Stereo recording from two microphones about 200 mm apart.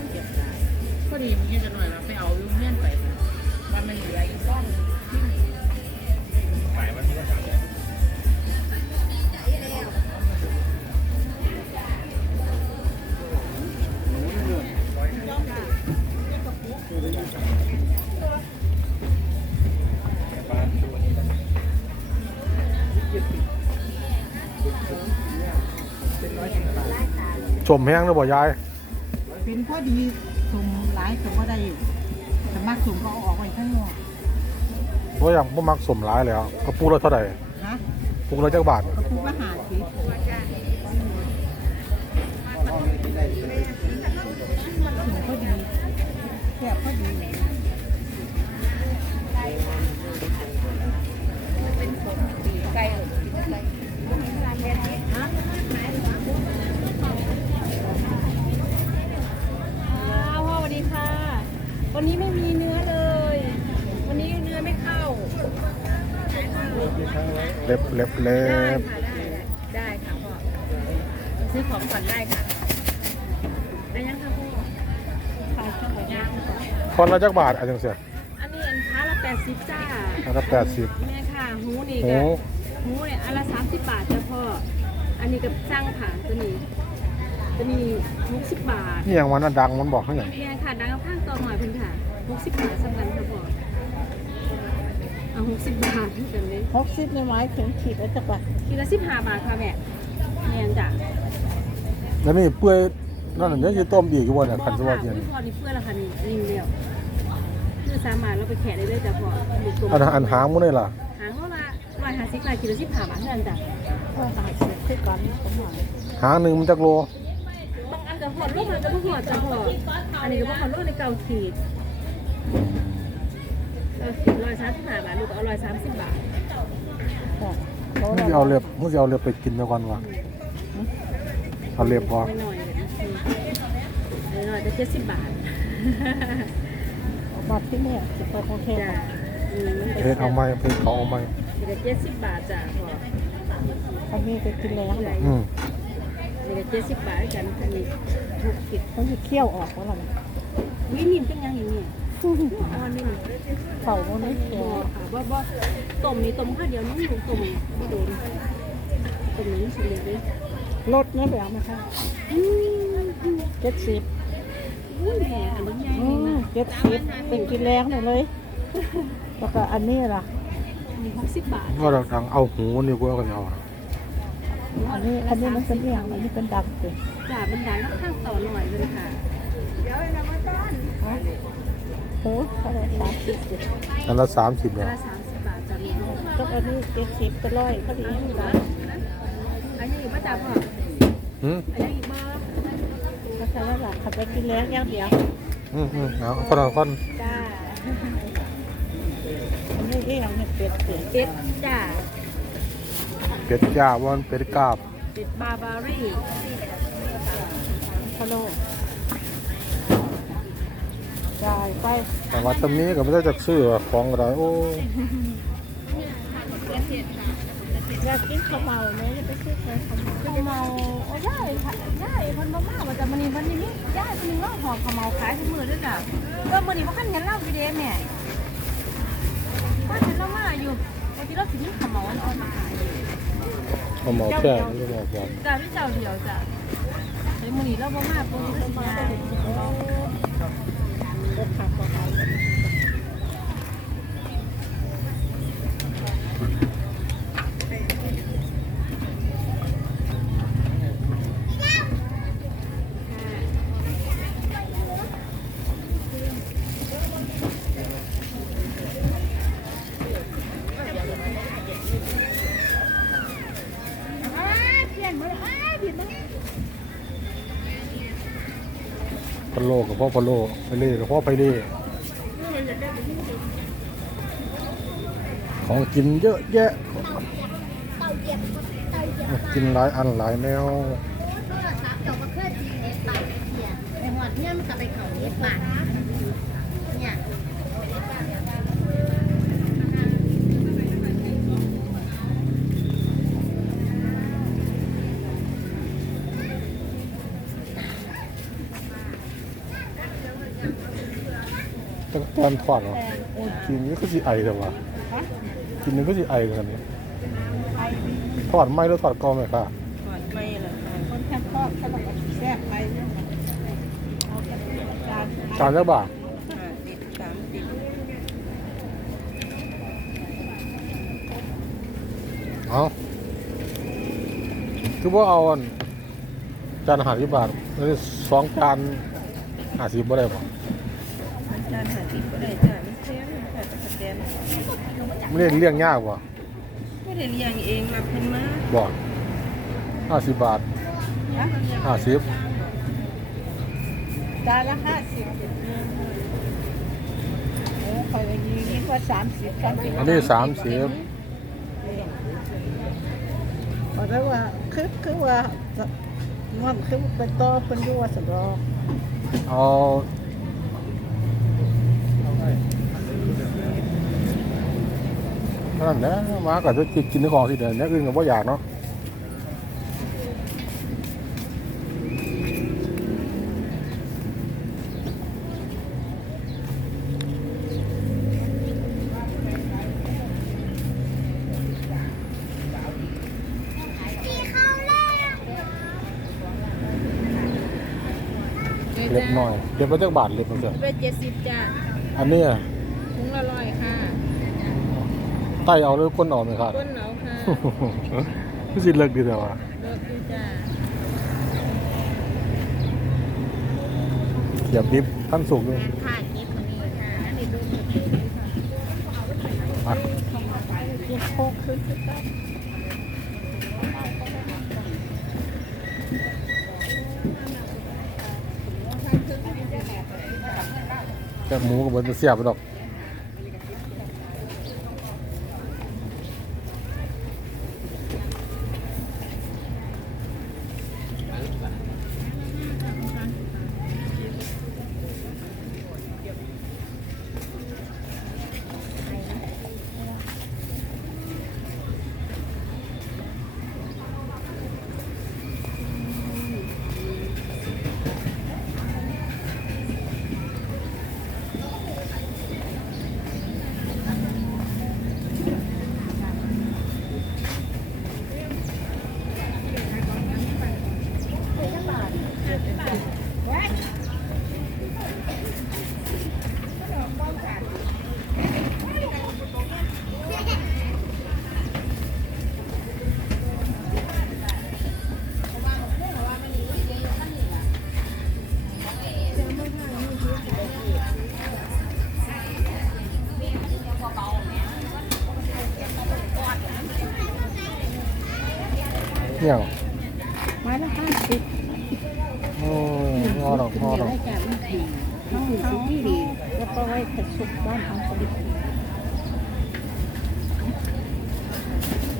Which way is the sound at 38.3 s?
Centre (ahead or behind).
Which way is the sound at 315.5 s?
25° right (ahead or behind).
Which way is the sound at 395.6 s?
30° right (ahead or behind).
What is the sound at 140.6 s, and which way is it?
Speech, 25° right (ahead or behind).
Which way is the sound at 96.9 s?
45° left (ahead or behind).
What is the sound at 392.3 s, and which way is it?
Speech, 30° right (ahead or behind).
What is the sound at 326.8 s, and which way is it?
Speech, 30° right (ahead or behind).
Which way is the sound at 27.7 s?
10° right (ahead or behind).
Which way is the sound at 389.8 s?
30° right (ahead or behind).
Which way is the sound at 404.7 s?
15° right (ahead or behind).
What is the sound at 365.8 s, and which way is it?
Speech, centre (ahead or behind).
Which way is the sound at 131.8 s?
15° right (ahead or behind).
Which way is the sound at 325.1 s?
30° right (ahead or behind).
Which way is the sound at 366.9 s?
20° right (ahead or behind).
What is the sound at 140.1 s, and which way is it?
Speech, 10° right (ahead or behind).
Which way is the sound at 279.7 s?
5° right (ahead or behind).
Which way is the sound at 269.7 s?
10° right (ahead or behind).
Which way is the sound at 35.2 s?
10° right (ahead or behind).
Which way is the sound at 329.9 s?
30° right (ahead or behind).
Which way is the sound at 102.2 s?
20° right (ahead or behind).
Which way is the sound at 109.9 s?
15° right (ahead or behind).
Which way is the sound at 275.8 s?
15° right (ahead or behind).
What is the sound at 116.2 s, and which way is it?
Speech, 15° right (ahead or behind).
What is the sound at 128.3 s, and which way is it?
Speech, 15° right (ahead or behind).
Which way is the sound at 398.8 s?
10° right (ahead or behind).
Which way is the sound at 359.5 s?
20° right (ahead or behind).